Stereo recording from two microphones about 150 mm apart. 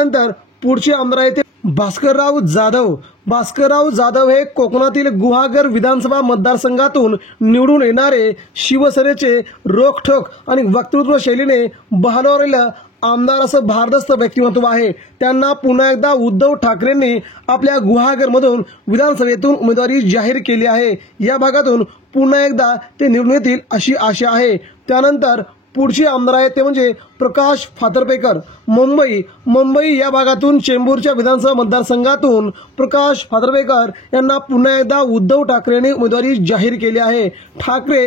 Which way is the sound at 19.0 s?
50° left (ahead or behind).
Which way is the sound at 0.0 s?
40° left (ahead or behind).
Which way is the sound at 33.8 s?
50° left (ahead or behind).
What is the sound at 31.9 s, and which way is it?
Speech, 30° left (ahead or behind).